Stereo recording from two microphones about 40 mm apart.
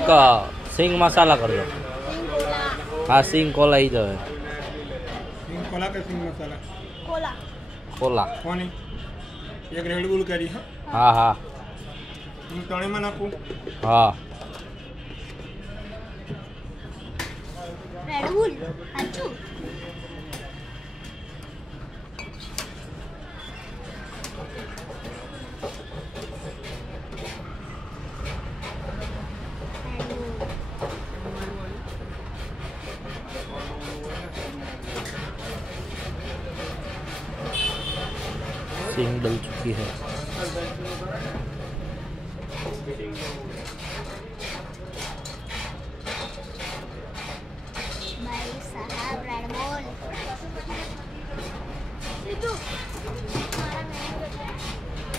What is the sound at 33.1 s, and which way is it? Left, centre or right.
Music, centre.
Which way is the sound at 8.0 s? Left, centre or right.
Right.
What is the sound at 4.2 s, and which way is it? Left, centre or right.
Music, centre.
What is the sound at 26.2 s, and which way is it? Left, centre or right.
Train, centre.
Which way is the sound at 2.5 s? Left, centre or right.
Centre.